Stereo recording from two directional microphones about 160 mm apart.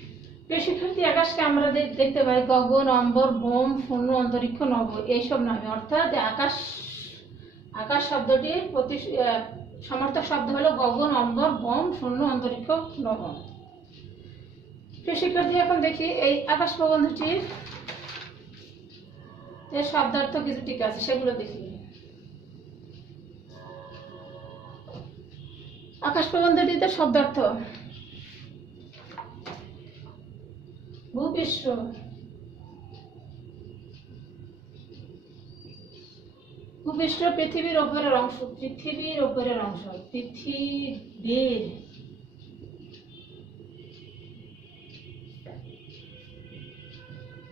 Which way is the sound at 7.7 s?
15° left (ahead or behind).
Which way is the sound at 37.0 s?
15° left (ahead or behind).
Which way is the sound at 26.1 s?
10° left (ahead or behind).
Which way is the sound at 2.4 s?
5° left (ahead or behind).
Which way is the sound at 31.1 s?
15° left (ahead or behind).